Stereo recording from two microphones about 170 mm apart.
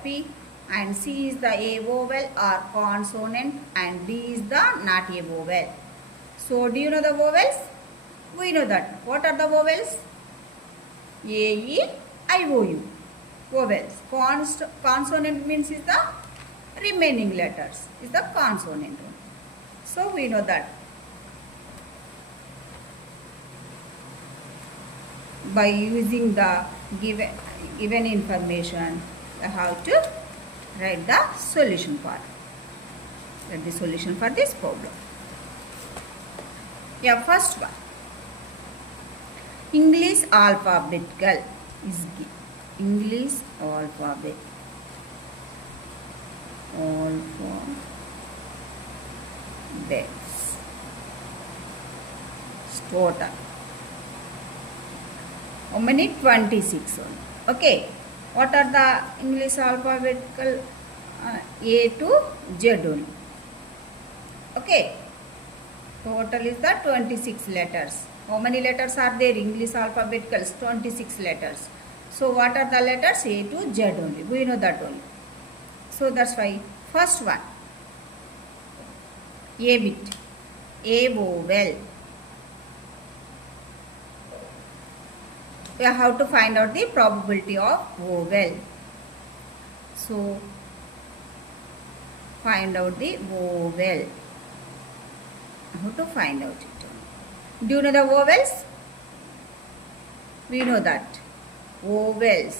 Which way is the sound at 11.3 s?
60° right (ahead or behind).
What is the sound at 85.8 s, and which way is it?
A woman's voice, 65° right (ahead or behind).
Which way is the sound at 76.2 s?
65° right (ahead or behind).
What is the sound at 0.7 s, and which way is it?
A woman's voice, 65° right (ahead or behind).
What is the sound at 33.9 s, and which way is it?
A woman's voice, 60° right (ahead or behind).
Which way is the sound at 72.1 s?
65° right (ahead or behind).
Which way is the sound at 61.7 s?
60° right (ahead or behind).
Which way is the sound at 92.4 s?
65° right (ahead or behind).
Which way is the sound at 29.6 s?
65° right (ahead or behind).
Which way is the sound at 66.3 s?
65° right (ahead or behind).